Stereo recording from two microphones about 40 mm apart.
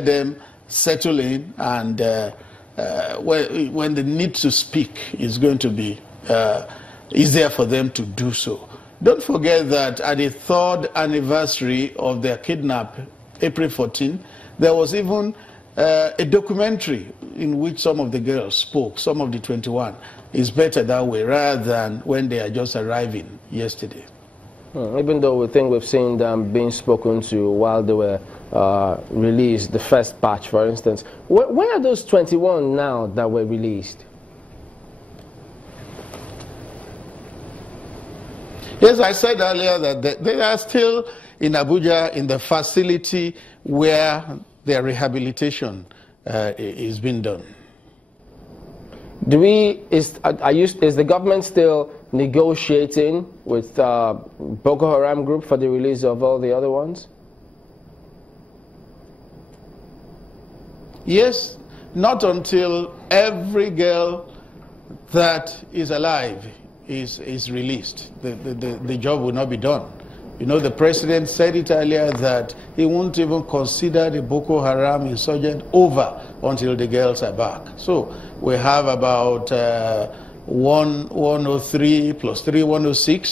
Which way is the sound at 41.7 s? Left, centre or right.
Left.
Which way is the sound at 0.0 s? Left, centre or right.
Left.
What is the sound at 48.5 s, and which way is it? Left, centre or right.
A man's voice, left.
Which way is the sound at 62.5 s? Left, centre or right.
Left.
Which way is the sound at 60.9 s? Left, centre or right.
Left.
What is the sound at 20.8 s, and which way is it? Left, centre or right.
Speech, left.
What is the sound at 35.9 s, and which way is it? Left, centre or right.
Ocean, left.